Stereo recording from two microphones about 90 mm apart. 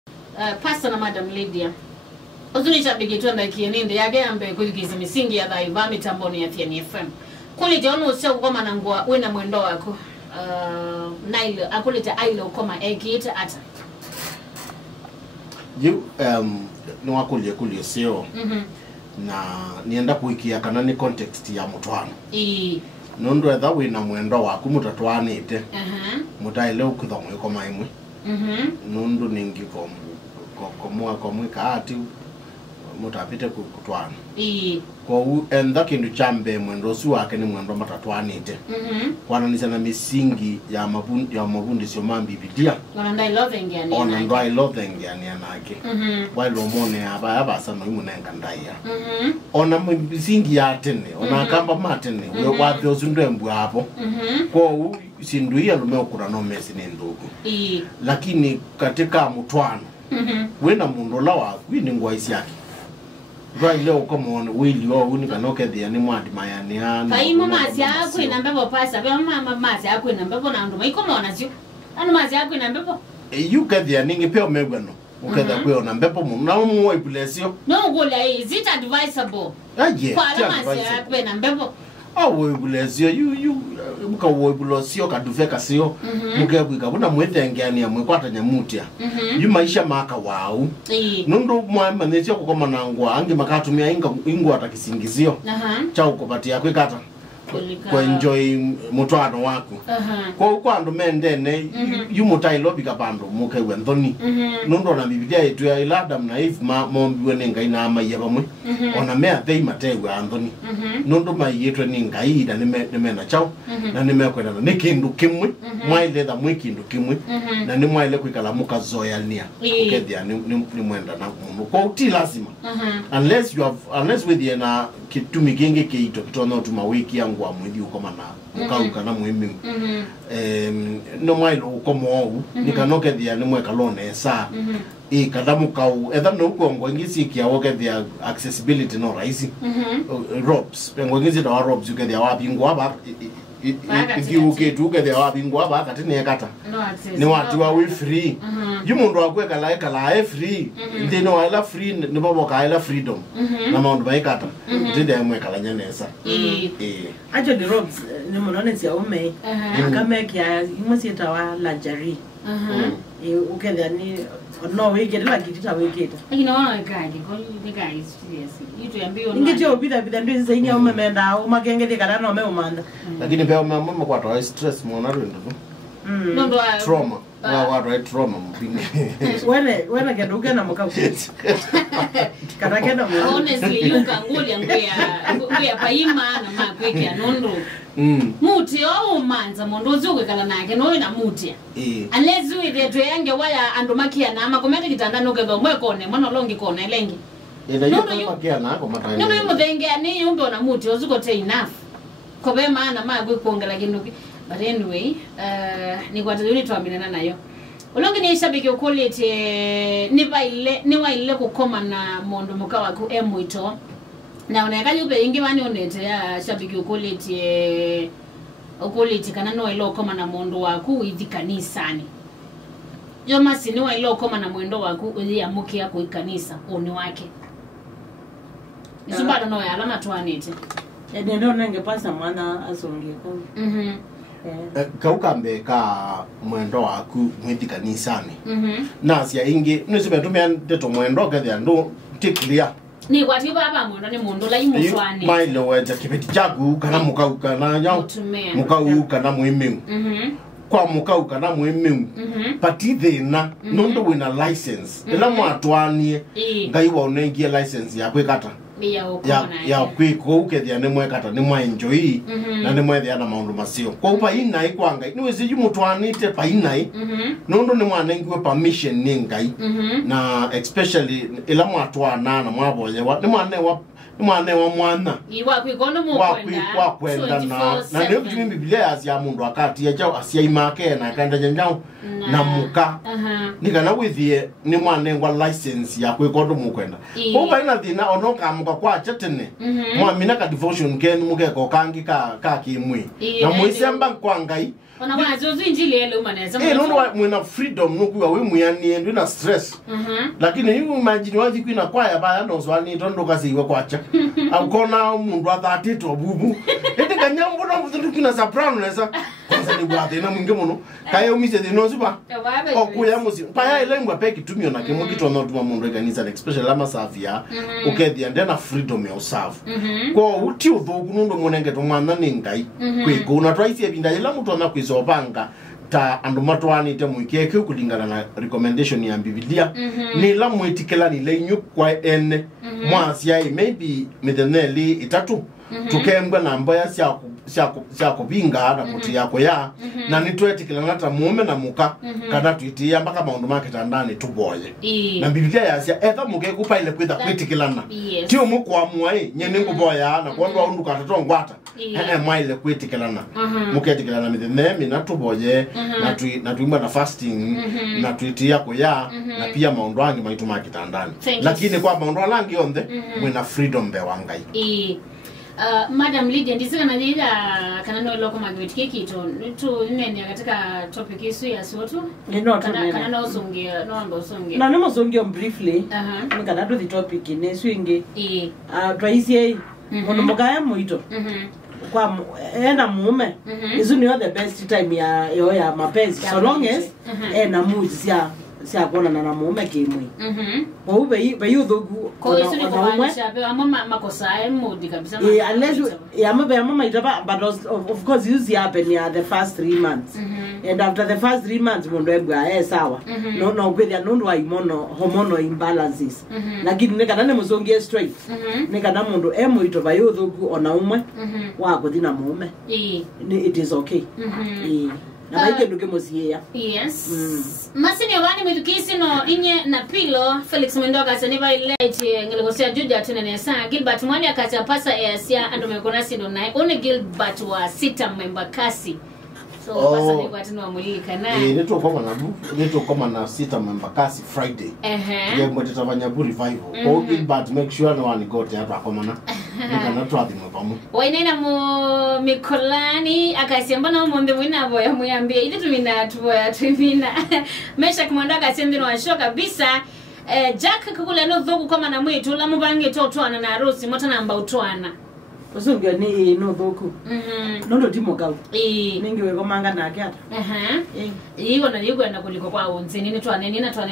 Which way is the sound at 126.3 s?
10° left (ahead or behind).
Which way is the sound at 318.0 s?
10° left (ahead or behind).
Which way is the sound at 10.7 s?
Centre (ahead or behind).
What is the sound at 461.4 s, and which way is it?
Speech, 20° left (ahead or behind).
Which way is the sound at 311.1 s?
10° left (ahead or behind).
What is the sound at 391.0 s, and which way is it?
Speech, 5° left (ahead or behind).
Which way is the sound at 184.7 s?
15° left (ahead or behind).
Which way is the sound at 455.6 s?
20° right (ahead or behind).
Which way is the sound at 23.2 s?
5° left (ahead or behind).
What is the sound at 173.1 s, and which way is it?
Speech, 15° right (ahead or behind).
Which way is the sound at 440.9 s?
Centre (ahead or behind).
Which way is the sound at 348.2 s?
10° left (ahead or behind).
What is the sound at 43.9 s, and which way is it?
Speech, 5° left (ahead or behind).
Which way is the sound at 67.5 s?
60° left (ahead or behind).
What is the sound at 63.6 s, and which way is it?
A man's voice, 5° left (ahead or behind).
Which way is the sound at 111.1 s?
10° left (ahead or behind).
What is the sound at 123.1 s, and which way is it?
A man's voice, 10° left (ahead or behind).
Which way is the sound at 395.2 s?
10° left (ahead or behind).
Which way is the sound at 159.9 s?
10° left (ahead or behind).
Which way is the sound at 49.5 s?
10° left (ahead or behind).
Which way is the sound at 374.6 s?
5° left (ahead or behind).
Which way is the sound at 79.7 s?
5° left (ahead or behind).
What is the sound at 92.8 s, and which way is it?
A man's voice, 10° left (ahead or behind).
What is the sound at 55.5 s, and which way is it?
A man's voice, 10° left (ahead or behind).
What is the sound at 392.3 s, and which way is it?
Speech, 35° left (ahead or behind).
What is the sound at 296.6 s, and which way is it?
Speech, 5° left (ahead or behind).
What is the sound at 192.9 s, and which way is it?
A woman's voice, 5° left (ahead or behind).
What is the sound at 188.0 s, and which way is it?
A woman's voice, centre (ahead or behind).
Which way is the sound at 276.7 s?
5° left (ahead or behind).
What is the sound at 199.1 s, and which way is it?
A woman's voice, 5° left (ahead or behind).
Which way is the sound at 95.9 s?
10° left (ahead or behind).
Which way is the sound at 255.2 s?
10° left (ahead or behind).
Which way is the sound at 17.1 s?
10° right (ahead or behind).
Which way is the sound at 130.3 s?
5° left (ahead or behind).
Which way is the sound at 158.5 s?
20° left (ahead or behind).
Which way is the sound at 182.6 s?
15° left (ahead or behind).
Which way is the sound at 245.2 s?
10° left (ahead or behind).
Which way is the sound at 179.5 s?
15° left (ahead or behind).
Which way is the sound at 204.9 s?
5° left (ahead or behind).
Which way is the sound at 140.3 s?
5° left (ahead or behind).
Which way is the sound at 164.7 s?
5° left (ahead or behind).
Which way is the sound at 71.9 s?
75° left (ahead or behind).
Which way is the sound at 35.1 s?
5° left (ahead or behind).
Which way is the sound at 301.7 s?
10° left (ahead or behind).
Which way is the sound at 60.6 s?
5° left (ahead or behind).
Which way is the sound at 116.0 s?
10° left (ahead or behind).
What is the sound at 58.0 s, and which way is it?
A man's voice, 5° left (ahead or behind).